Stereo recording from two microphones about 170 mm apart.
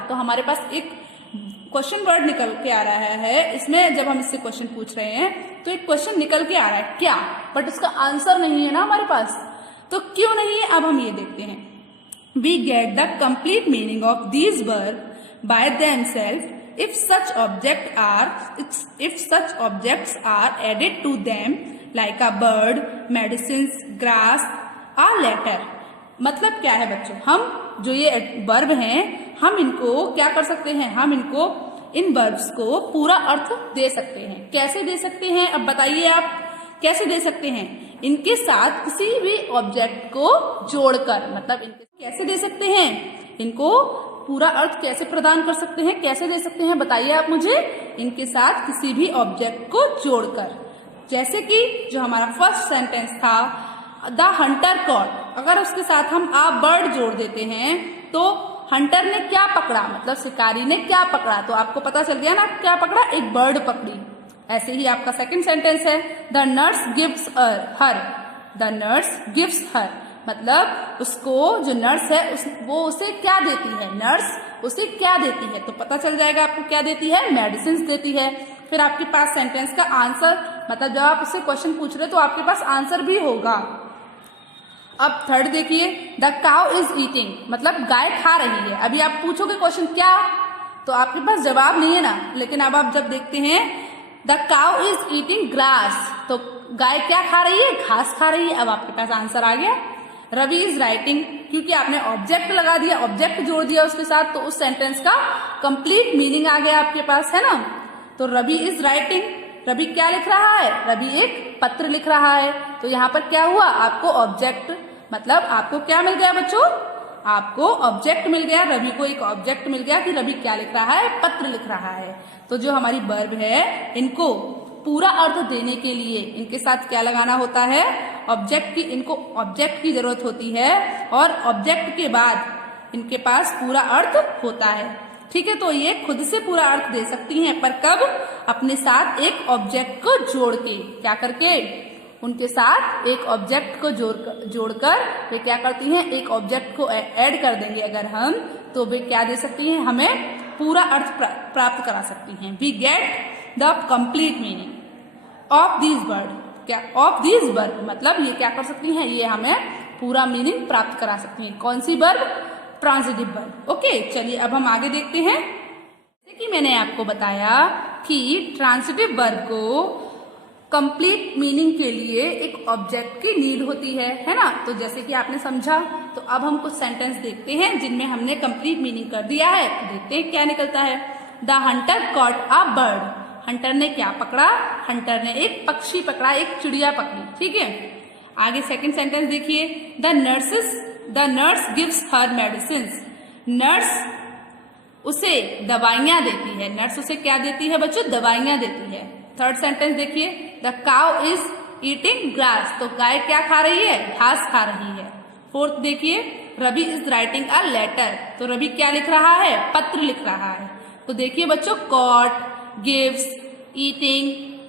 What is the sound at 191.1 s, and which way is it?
A woman's voice, 35° left (ahead or behind).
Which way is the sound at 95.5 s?
25° left (ahead or behind).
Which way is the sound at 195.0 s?
35° left (ahead or behind).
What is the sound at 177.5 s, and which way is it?
A woman's voice, 35° left (ahead or behind).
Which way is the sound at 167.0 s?
30° left (ahead or behind).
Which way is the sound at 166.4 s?
30° left (ahead or behind).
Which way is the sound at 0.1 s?
30° left (ahead or behind).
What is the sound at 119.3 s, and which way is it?
A woman's voice, 25° left (ahead or behind).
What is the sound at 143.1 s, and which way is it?
A woman's voice, 20° left (ahead or behind).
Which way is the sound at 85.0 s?
25° left (ahead or behind).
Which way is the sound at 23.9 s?
40° left (ahead or behind).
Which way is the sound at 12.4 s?
45° left (ahead or behind).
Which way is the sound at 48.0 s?
25° left (ahead or behind).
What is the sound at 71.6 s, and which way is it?
A woman's voice, 25° left (ahead or behind).